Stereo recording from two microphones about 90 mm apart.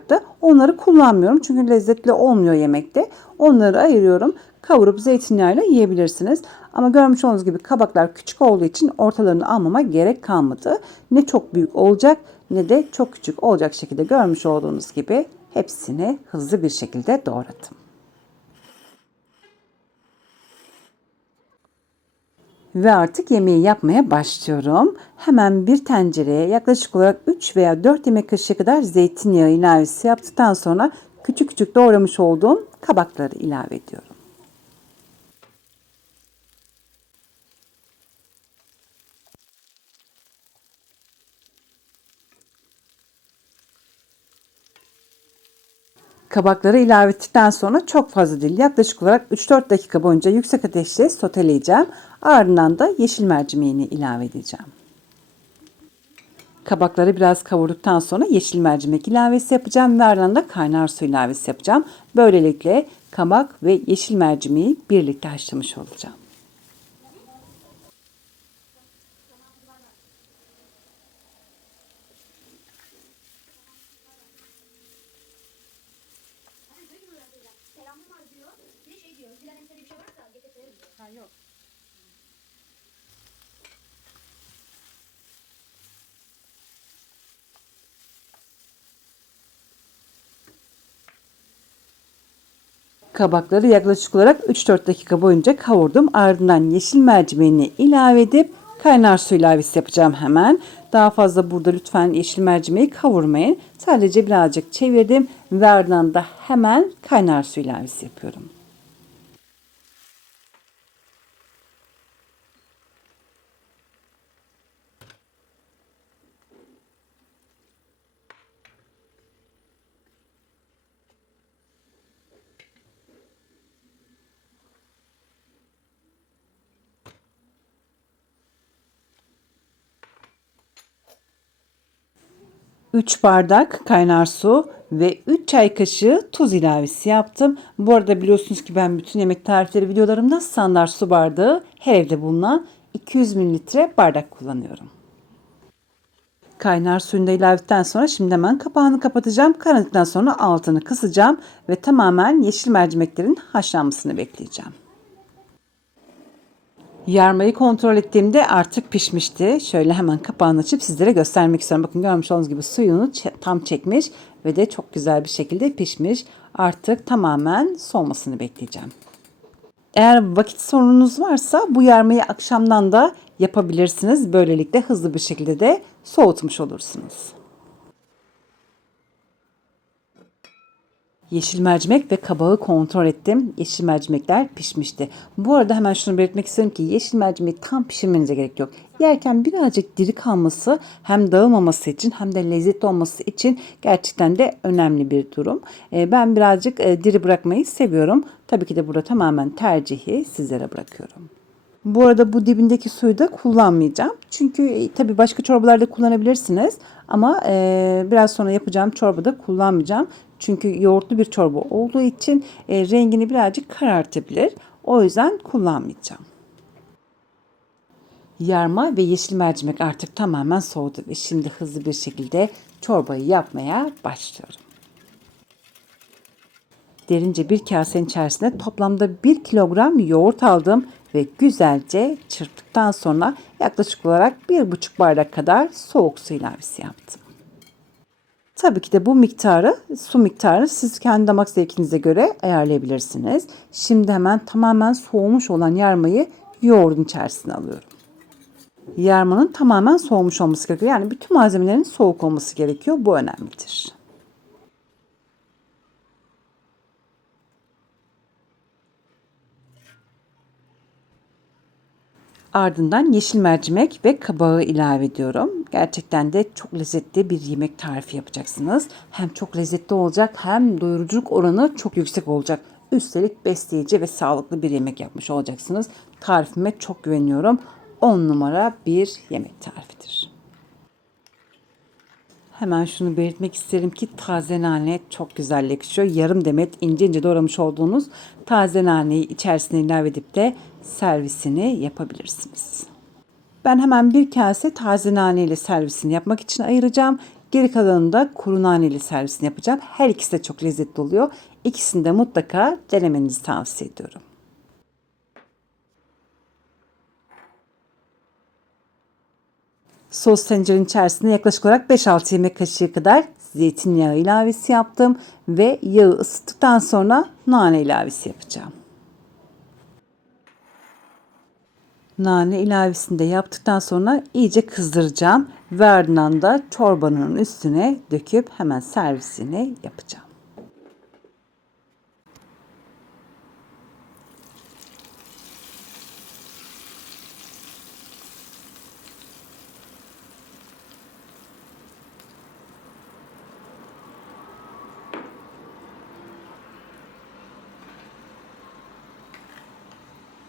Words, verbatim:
Onları kullanmıyorum çünkü lezzetli olmuyor yemekte. Onları ayırıyorum. Kavurup zeytinyağıyla yiyebilirsiniz. Ama görmüş olduğunuz gibi kabaklar küçük olduğu için ortalarını almama gerek kalmadı. Ne çok büyük olacak ne de çok küçük olacak şekilde görmüş olduğunuz gibi hepsini hızlı bir şekilde doğradım. Ve artık yemeği yapmaya başlıyorum. Hemen bir tencereye yaklaşık olarak üç veya dört yemek kaşığı kadar zeytinyağı ilavesi yaptıktan sonra küçük küçük doğramış olduğum kabakları ilave ediyorum. Kabakları ilave ettikten sonra çok fazla değil, yaklaşık olarak üç dört dakika boyunca yüksek ateşte soteleyeceğim. Ardından da yeşil mercimeğini ilave edeceğim. Kabakları biraz kavurduktan sonra yeşil mercimek ilavesi yapacağım ve ardından da kaynar su ilavesi yapacağım. Böylelikle kabak ve yeşil mercimeği birlikte haşlamış olacağım. Kabakları yaklaşık olarak üç dört dakika boyunca kavurdum. Ardından yeşil mercimeğini ilave edip kaynar su ilavesi yapacağım hemen. Daha fazla burada lütfen yeşil mercimeği kavurmayın. Sadece birazcık çevirdim ve ardından da hemen kaynar su ilavesi yapıyorum. üç bardak kaynar su ve üç çay kaşığı tuz ilavesi yaptım. Bu arada biliyorsunuz ki ben bütün yemek tarifleri videolarımda standart su bardağı, her evde bulunan iki yüz mililitre bardak kullanıyorum. Kaynar suyunu da ilave ettikten sonra şimdi hemen kapağını kapatacağım. Kaynadıktan sonra altını kısacağım ve tamamen yeşil mercimeklerin haşlanmasını bekleyeceğim. Yarmayı kontrol ettiğimde artık pişmişti. Şöyle hemen kapağını açıp sizlere göstermek istiyorum. Bakın görmüş olduğunuz gibi suyunu tam çekmiş ve de çok güzel bir şekilde pişmiş. Artık tamamen soğumasını bekleyeceğim. Eğer vakit sorununuz varsa bu yarmayı akşamdan da yapabilirsiniz. Böylelikle hızlı bir şekilde de soğutmuş olursunuz. Yeşil mercimek ve kabağı kontrol ettim. Yeşil mercimekler pişmişti. Bu arada hemen şunu belirtmek isterim ki yeşil mercimeği tam pişirmenize gerek yok. Yerken birazcık diri kalması hem dağılmaması için hem de lezzetli olması için gerçekten de önemli bir durum. Ben birazcık diri bırakmayı seviyorum. Tabii ki de burada tamamen tercihi sizlere bırakıyorum. Bu arada bu dibindeki suyu da kullanmayacağım. Çünkü e, tabii başka çorbalarda kullanabilirsiniz. Ama e, biraz sonra yapacağım çorbada kullanmayacağım. Çünkü yoğurtlu bir çorba olduğu için e, rengini birazcık karartabilir. O yüzden kullanmayacağım. Yarma ve yeşil mercimek artık tamamen soğudu. Ve şimdi hızlı bir şekilde çorbayı yapmaya başlıyorum. Derince bir kasenin içerisine toplamda bir kilogram yoğurt aldım. Ve güzelce çırptıktan sonra yaklaşık olarak bir buçuk bardak kadar soğuk su ilavesi yaptım. Tabii ki de bu miktarı, su miktarını siz kendi damak zevkinize göre ayarlayabilirsiniz. Şimdi hemen tamamen soğumuş olan yarmayı yoğurdun içerisine alıyorum. Yarmanın tamamen soğumuş olması gerekiyor. Yani bütün malzemelerin soğuk olması gerekiyor. Bu önemlidir. Ardından yeşil mercimek ve kabağı ilave ediyorum. Gerçekten de çok lezzetli bir yemek tarifi yapacaksınız. Hem çok lezzetli olacak hem doyuruculuk oranı çok yüksek olacak. Üstelik besleyici ve sağlıklı bir yemek yapmış olacaksınız. Tarifime çok güveniyorum. on numara bir yemek tarifidir. Hemen şunu belirtmek isterim ki taze nane çok güzel yakışıyor. Yarım demet ince ince doğramış olduğunuz taze naneyi içerisine ilave edip de servisini yapabilirsiniz. Ben hemen bir kase taze nane ile servisini yapmak için ayıracağım. Geri kalanını da kuru nane ile servisini yapacağım. Her ikisi de çok lezzetli oluyor. İkisini de mutlaka denemenizi tavsiye ediyorum. Sos tencerenin içerisine yaklaşık olarak beş altı yemek kaşığı kadar zeytinyağı ilavesi yaptım ve yağı ısıttıktan sonra nane ilavesi yapacağım. Nane ilavesini de yaptıktan sonra iyice kızdıracağım ve ardından da çorbanın üstüne döküp hemen servisini yapacağım.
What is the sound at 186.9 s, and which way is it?
A woman's voice, 45° left (ahead or behind).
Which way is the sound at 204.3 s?
45° left (ahead or behind).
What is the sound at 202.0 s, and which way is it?
Speech, 65° left (ahead or behind).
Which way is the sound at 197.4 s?
75° left (ahead or behind).